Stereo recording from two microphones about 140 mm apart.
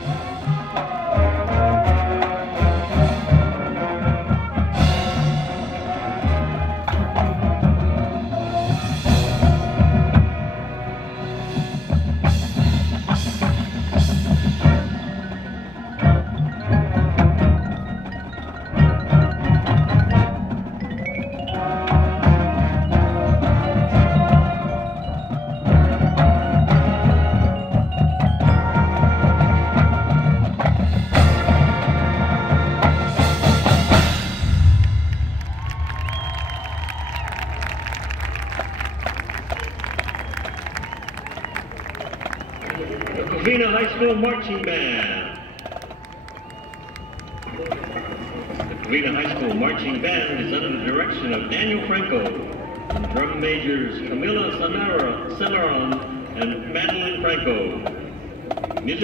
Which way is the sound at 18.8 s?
25° right (ahead or behind).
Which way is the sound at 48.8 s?
90° right.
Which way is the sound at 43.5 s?
90° right.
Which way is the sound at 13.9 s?
5° right (ahead or behind).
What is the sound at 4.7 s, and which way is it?
Music, centre (ahead or behind).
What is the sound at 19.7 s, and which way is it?
Music, 25° right (ahead or behind).